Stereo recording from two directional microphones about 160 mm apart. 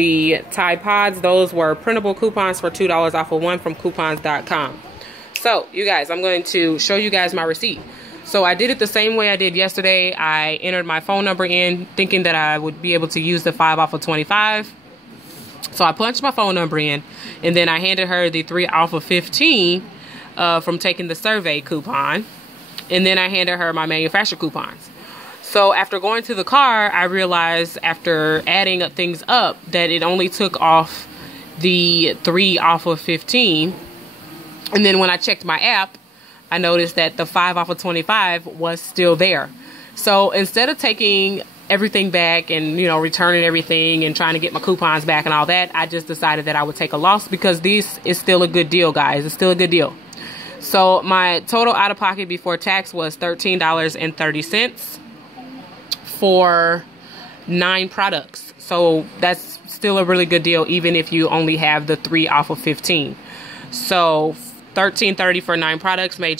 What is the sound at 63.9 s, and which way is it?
Speech, 5° left (ahead or behind).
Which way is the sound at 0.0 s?
10° right (ahead or behind).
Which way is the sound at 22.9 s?
5° left (ahead or behind).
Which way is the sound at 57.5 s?
Centre (ahead or behind).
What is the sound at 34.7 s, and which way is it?
Speech, 15° left (ahead or behind).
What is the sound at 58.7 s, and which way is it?
Speech, 10° left (ahead or behind).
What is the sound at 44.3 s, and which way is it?
Speech, 20° left (ahead or behind).